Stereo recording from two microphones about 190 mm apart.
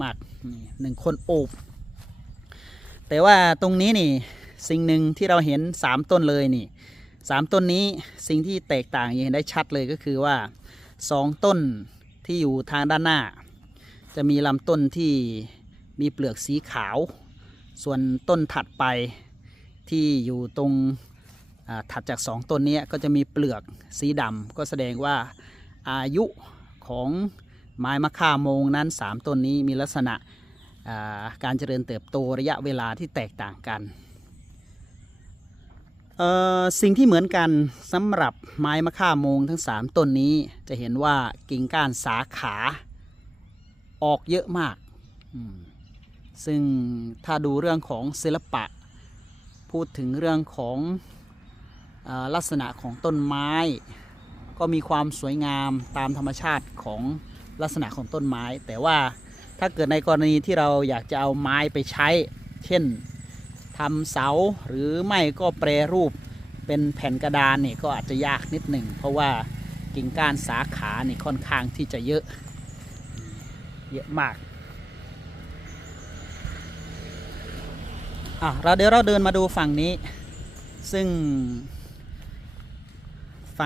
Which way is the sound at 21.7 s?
Centre (ahead or behind).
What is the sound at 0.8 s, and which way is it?
Speech, centre (ahead or behind).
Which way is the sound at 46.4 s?
Centre (ahead or behind).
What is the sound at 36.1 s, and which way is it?
Speech, centre (ahead or behind).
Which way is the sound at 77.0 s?
55° right (ahead or behind).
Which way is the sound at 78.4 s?
Centre (ahead or behind).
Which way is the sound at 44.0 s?
Centre (ahead or behind).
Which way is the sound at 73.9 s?
10° right (ahead or behind).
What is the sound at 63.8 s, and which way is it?
Speech, centre (ahead or behind).